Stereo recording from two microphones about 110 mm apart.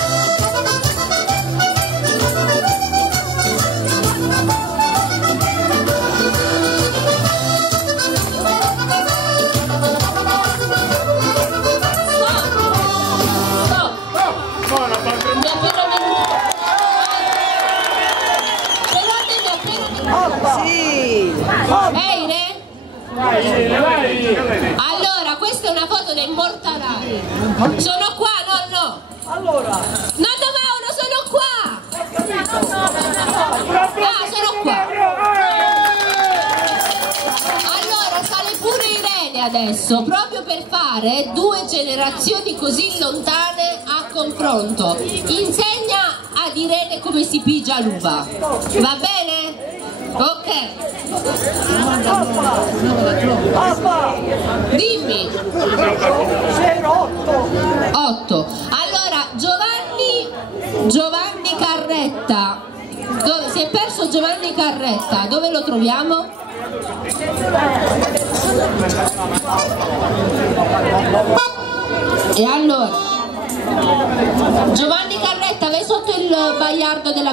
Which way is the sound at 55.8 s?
5° right (ahead or behind).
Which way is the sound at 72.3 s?
50° right (ahead or behind).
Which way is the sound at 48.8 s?
50° right (ahead or behind).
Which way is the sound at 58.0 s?
50° right (ahead or behind).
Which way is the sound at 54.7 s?
50° right (ahead or behind).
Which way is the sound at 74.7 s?
50° right (ahead or behind).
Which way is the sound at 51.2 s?
50° right (ahead or behind).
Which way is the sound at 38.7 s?
50° right (ahead or behind).